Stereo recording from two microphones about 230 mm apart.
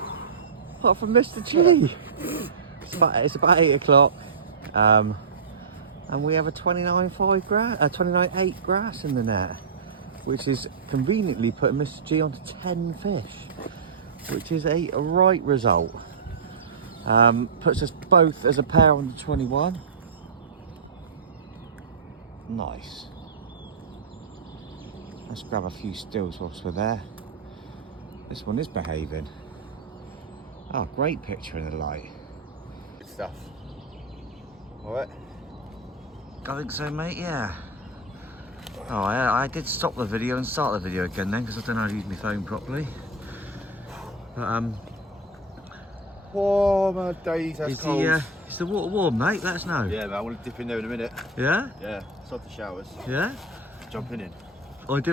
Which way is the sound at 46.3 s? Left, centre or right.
Centre.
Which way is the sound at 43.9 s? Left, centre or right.
Centre.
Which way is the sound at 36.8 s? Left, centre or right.
Centre.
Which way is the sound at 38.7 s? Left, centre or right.
Centre.